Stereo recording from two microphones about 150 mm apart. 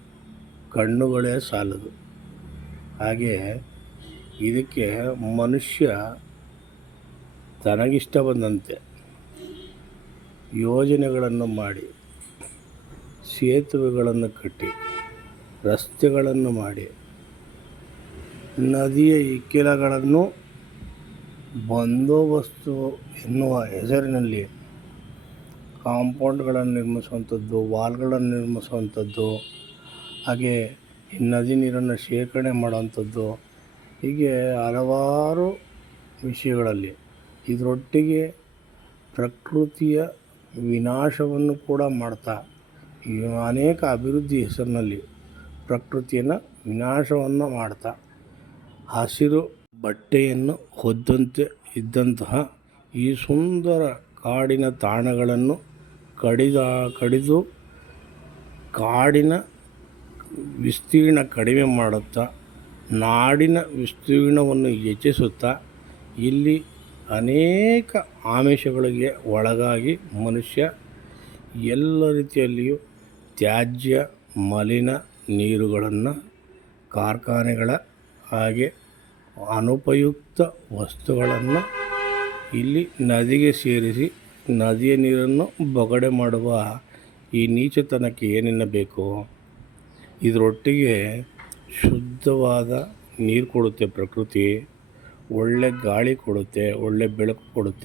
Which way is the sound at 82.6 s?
50° right (ahead or behind).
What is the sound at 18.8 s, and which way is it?
A man's voice, 25° right (ahead or behind).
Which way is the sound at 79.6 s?
40° right (ahead or behind).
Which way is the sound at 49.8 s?
60° right (ahead or behind).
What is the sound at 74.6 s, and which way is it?
Speech, 50° right (ahead or behind).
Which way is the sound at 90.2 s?
55° right (ahead or behind).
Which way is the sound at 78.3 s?
50° right (ahead or behind).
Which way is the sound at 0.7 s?
20° right (ahead or behind).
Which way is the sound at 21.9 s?
15° right (ahead or behind).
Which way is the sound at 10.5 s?
25° right (ahead or behind).